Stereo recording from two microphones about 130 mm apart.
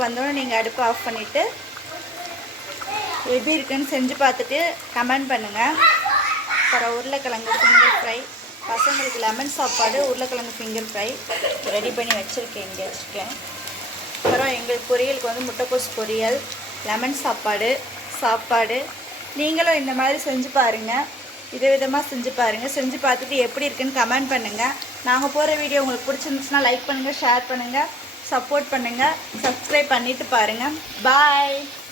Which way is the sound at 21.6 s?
5° left (ahead or behind).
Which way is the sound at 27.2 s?
35° left (ahead or behind).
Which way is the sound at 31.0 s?
25° left (ahead or behind).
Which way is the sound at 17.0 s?
Centre (ahead or behind).